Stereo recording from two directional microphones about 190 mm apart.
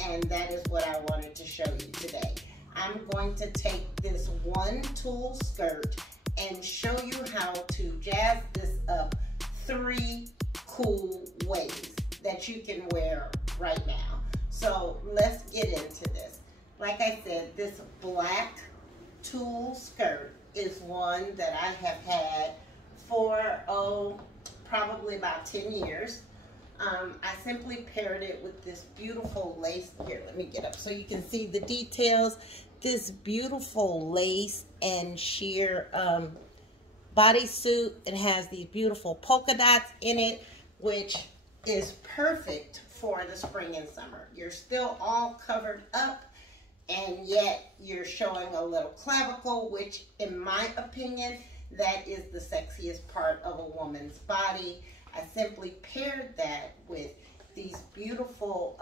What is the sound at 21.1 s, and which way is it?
Speech, 15° left (ahead or behind).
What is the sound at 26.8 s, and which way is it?
Speech, 15° left (ahead or behind).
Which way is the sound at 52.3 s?
15° left (ahead or behind).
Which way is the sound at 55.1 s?
15° left (ahead or behind).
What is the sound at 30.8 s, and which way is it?
A woman's voice, 25° left (ahead or behind).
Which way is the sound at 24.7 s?
15° left (ahead or behind).